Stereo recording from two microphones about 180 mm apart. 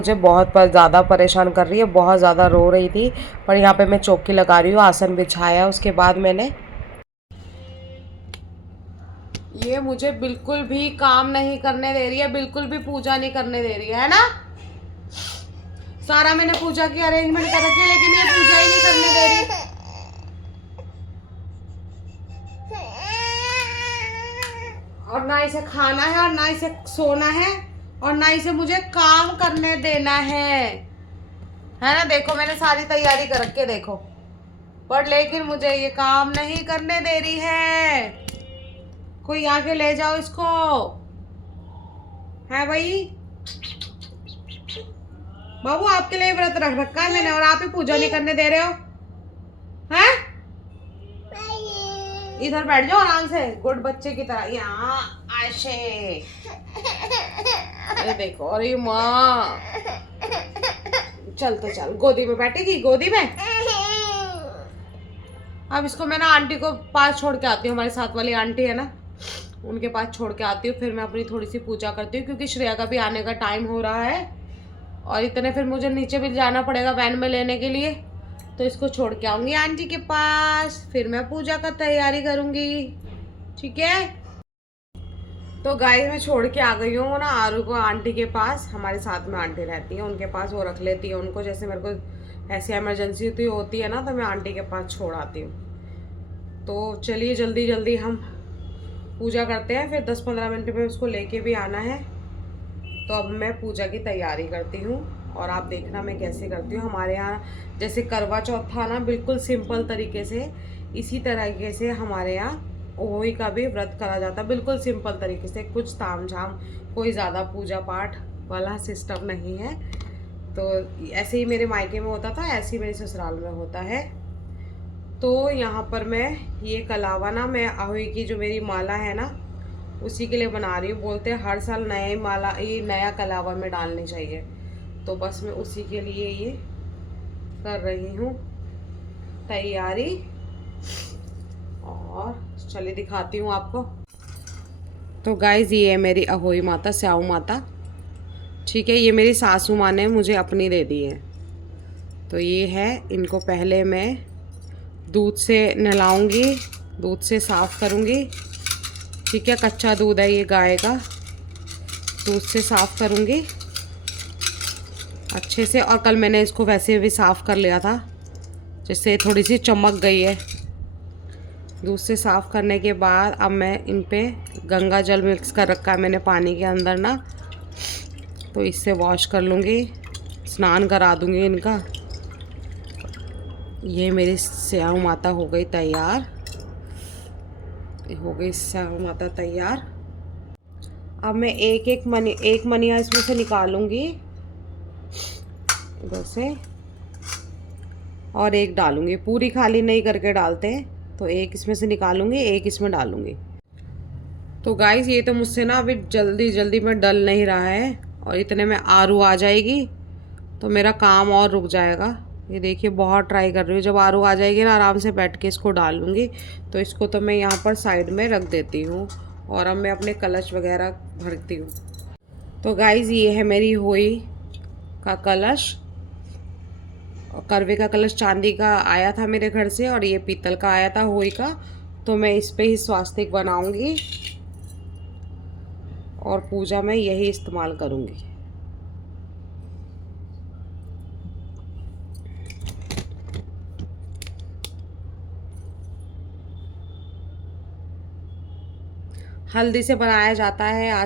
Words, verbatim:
मुझे बहुत ज़्यादा परेशान कर रही है, बहुत ज़्यादा रो रही थी। पर यहाँ पे मैं चौकी लगा रही हूँ, आसन बिछाया। उसके बाद मैंने ये मुझे बिल्कुल भी काम नहीं करने दे रही है, बिल्कुल भी पूजा नहीं करने दे रही है ना। सारा मैंने पूजा की अरेंजमेंट कर रखी है, लेकिन ये पूजा ही नहीं करने दे रही। और ना इसे खाना है, और ना इसे सोना है, और ना इसे मुझे काम करने देना है, है ना। देखो मैंने सारी तैयारी कर रखी है, देखो, पर लेकिन मुझे ये काम नहीं करने दे रही है। कोई आके ले जाओ इसको, है भाई। बाबू आपके लिए व्रत रख रखा है मैंने, और आप ही पूजा नहीं करने दे रहे हो, हैं? इधर बैठ जाओ आराम से, गुड बच्चे की तरह। यहाँ ऐसे ये देखो, अरे माँ, चल तो चल, गोदी में बैठेगी, गोदी में। अब इसको मैं ना आंटी को पास छोड़ के आती हूँ, हमारे साथ वाली आंटी है ना, उनके पास छोड़ के आती हूँ। फिर मैं अपनी थोड़ी सी पूजा करती हूँ, क्योंकि श्रेया का भी आने का टाइम हो रहा है, और इतने फिर मुझे नीचे भी जाना पड़ेगा वैन में लेने के लिए। तो इसको छोड़ के आऊँगी आंटी के पास, फिर मैं पूजा का तैयारी करूँगी, ठीक है। तो गाइस मैं छोड़ के आ गई हूँ ना आरू को आंटी के पास। हमारे साथ में आंटी रहती है, उनके पास वो रख लेती है उनको, जैसे मेरे को ऐसी इमरजेंसी होती होती है ना, तो मैं आंटी के पास छोड़ आती हूँ। तो चलिए जल्दी जल्दी हम पूजा करते हैं, फिर दस पंद्रह मिनट में उसको लेके भी आना है। तो अब मैं पूजा की तैयारी करती हूँ, और आप देखना मैं कैसे करती हूँ। हमारे यहाँ जैसे करवा चौथ था ना, बिल्कुल सिंपल तरीके से, इसी तरीके से हमारे यहाँ ओही का भी व्रत करा जाता है, बिल्कुल सिंपल तरीके से, कुछ ताम झाम, कोई ज़्यादा पूजा पाठ वाला सिस्टम नहीं है। तो ऐसे ही मेरे मायके में होता था, ऐसे ही मेरे ससुराल में होता है। तो यहाँ पर मैं ये कलावा ना, मैं आहुई की जो मेरी माला है ना, उसी के लिए बना रही हूँ। बोलते हैं हर साल नया माला, ये नया कलावा में डालनी चाहिए, तो बस मैं उसी के लिए ये कर रही हूँ तैयारी। और चलिए दिखाती हूँ आपको। तो गाइज ये है मेरी अहोई माता, स्याऊ माता, ठीक है। ये मेरी सासू माँ ने मुझे अपनी दे दी है। तो ये है, इनको पहले मैं दूध से नहलाऊंगी, दूध से साफ़ करूंगी, ठीक है। कच्चा दूध है ये गाय का, दूध से साफ़ करूंगी अच्छे से। और कल मैंने इसको वैसे भी साफ़ कर लिया था, जिससे थोड़ी सी चमक गई है। दूध से साफ़ करने के बाद अब मैं इन पे गंगा जल मिक्स कर रखा है मैंने पानी के अंदर ना, तो इससे वॉश कर लूँगी, स्नान करा दूँगी इनका। ये मेरी स्याऊ माता हो गई तैयार, हो गई स्याऊ माता तैयार। अब मैं एक एक मनी एक मनिया इसमें से निकालूंगी इधर से, और एक डालूंगी, पूरी खाली नहीं करके डालते। तो एक इसमें से निकालूंगी, एक इसमें डालूंगी। तो गाइस ये तो मुझसे ना अभी जल्दी जल्दी में डल नहीं रहा है, और इतने में आरू आ जाएगी तो मेरा काम और रुक जाएगा। ये देखिए बहुत ट्राई कर रही हूँ, जब आरू आ जाएगी ना आराम से बैठ के इसको डाल लूँगी। तो इसको तो मैं यहाँ पर साइड में रख देती हूँ, और अब मैं अपने कलश वगैरह भरती हूँ। तो गाइस ये है मेरी होई का कलश, और करवे का कलश चांदी का आया था मेरे घर से, और ये पीतल का आया था होई का। तो मैं इस पे ही स्वास्तिक बनाऊंगी, और पूजा में यही इस्तेमाल करूंगी। हल्दी से बनाया जाता है आज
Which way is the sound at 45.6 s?
5° left (ahead or behind).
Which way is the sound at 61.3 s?
15° right (ahead or behind).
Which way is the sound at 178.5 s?
60° right (ahead or behind).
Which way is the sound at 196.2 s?
35° right (ahead or behind).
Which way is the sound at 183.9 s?
70° right (ahead or behind).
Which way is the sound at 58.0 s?
Centre (ahead or behind).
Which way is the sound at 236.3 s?
30° right (ahead or behind).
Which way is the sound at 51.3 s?
15° left (ahead or behind).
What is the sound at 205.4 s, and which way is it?
Speech, 60° right (ahead or behind).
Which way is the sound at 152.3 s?
60° right (ahead or behind).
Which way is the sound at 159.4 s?
65° right (ahead or behind).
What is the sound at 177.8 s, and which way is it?
Drip, 60° right (ahead or behind).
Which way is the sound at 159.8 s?
65° right (ahead or behind).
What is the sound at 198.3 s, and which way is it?
A woman's voice, 45° right (ahead or behind).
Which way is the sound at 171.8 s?
55° right (ahead or behind).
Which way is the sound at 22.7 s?
15° right (ahead or behind).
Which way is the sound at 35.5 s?
5° right (ahead or behind).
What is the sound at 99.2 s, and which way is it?
A woman's voice, 5° left (ahead or behind).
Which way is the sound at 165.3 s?
65° right (ahead or behind).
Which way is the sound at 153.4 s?
65° right (ahead or behind).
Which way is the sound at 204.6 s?
60° right (ahead or behind).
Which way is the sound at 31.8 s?
Centre (ahead or behind).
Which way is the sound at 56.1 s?
20° left (ahead or behind).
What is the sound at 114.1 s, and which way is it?
A woman's voice, 10° left (ahead or behind).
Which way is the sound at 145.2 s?
60° right (ahead or behind).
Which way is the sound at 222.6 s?
45° right (ahead or behind).